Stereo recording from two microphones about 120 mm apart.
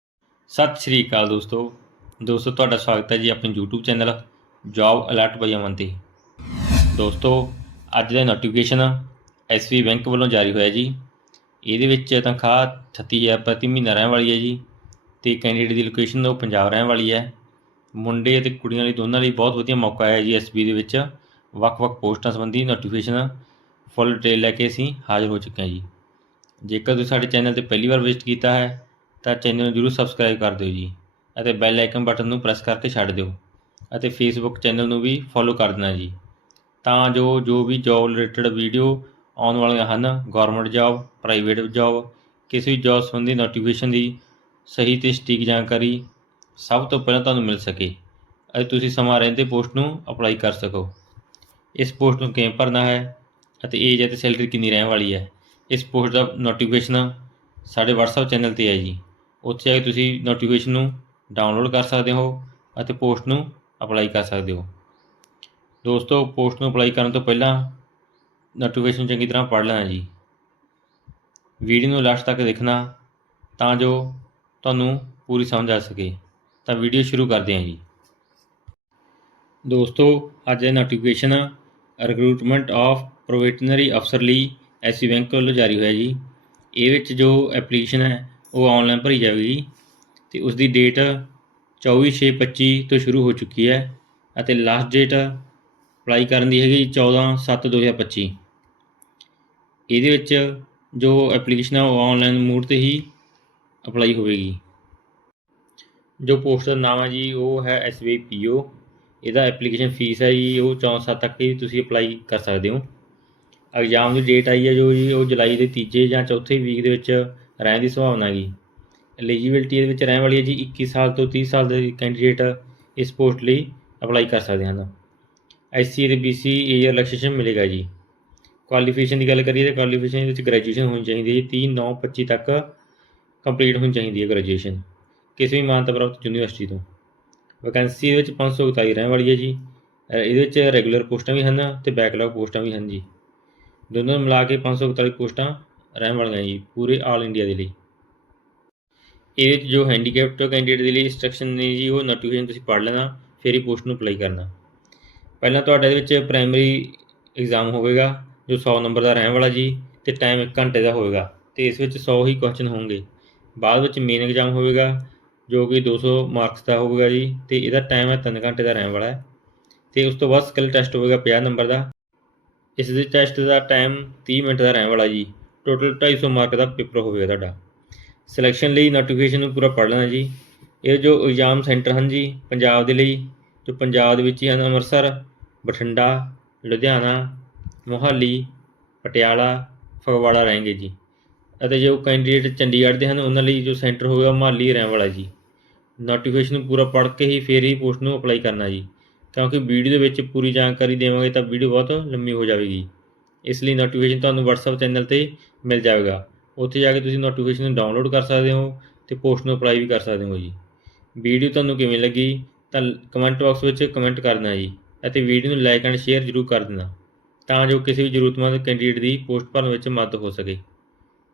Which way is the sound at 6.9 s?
60° right (ahead or behind).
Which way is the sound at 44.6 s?
60° right (ahead or behind).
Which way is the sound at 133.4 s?
70° right (ahead or behind).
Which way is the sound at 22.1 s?
60° right (ahead or behind).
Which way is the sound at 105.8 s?
75° right (ahead or behind).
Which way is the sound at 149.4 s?
75° right (ahead or behind).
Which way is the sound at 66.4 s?
60° right (ahead or behind).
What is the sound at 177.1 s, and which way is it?
Speech, 85° right.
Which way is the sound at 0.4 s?
65° right (ahead or behind).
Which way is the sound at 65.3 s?
60° right (ahead or behind).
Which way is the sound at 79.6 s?
60° right (ahead or behind).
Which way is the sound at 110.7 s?
70° right (ahead or behind).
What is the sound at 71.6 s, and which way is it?
Speech, 60° right (ahead or behind).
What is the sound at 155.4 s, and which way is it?
Speech, 75° right (ahead or behind).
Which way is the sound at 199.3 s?
70° right (ahead or behind).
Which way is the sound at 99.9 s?
70° right (ahead or behind).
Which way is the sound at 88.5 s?
65° right (ahead or behind).